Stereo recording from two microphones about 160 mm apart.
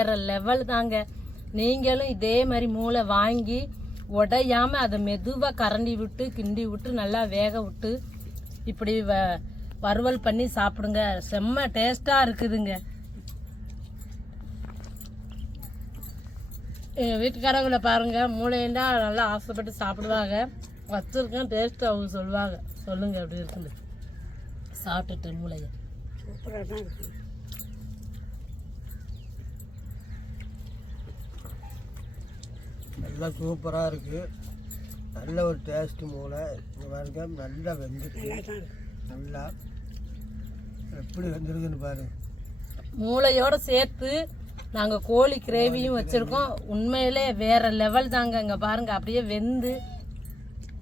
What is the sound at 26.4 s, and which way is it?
Speech, 25° left (ahead or behind).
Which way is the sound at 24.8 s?
30° right (ahead or behind).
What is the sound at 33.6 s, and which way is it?
Speech, 25° left (ahead or behind).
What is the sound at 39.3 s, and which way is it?
Speech, 15° left (ahead or behind).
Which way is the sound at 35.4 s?
20° left (ahead or behind).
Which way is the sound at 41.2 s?
15° left (ahead or behind).